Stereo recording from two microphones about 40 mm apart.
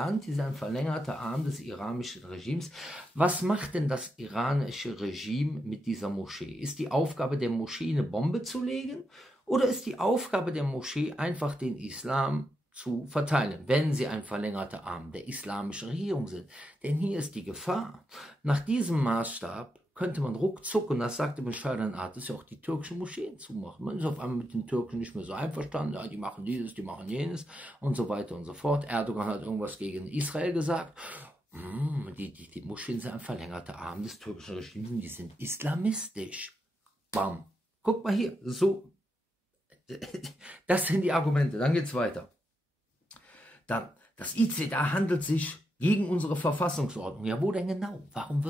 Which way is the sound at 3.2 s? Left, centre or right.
Right.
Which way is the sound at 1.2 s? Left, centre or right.
Centre.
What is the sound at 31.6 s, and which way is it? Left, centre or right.
Speech, right.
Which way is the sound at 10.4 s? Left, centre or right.
Right.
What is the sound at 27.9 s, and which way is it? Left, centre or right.
Speech, right.